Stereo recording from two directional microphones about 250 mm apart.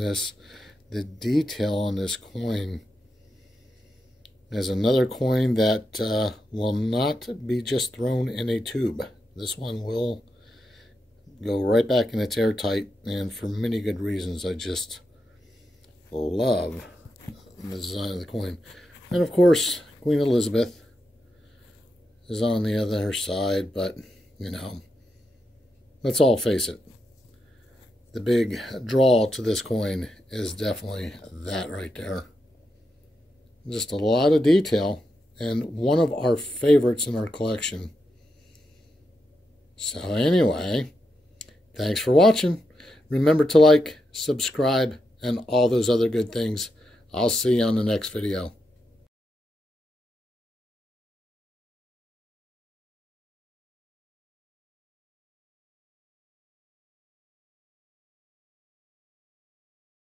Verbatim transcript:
This, the detail on this coin. There's another coin that uh, will not be just thrown in a tube. This one will go right back and it's airtight, and for many good reasons. I just love the design of the coin. And of course, Queen Elizabeth is on the other side, but you know, let's all face it. The big draw to this coin is definitely that right there. Just a lot of detail, and one of our favorites in our collection. So anyway, thanks for watching. Remember to like, subscribe, and all those other good things. I'll see you on the next video.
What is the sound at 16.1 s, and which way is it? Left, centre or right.
Speech, centre.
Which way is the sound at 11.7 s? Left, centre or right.
Centre.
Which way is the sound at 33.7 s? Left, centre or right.
Centre.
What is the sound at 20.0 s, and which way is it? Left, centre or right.
Speech, centre.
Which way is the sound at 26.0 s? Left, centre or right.
Centre.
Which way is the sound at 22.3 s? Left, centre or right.
Centre.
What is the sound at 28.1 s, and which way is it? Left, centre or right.
Speech, centre.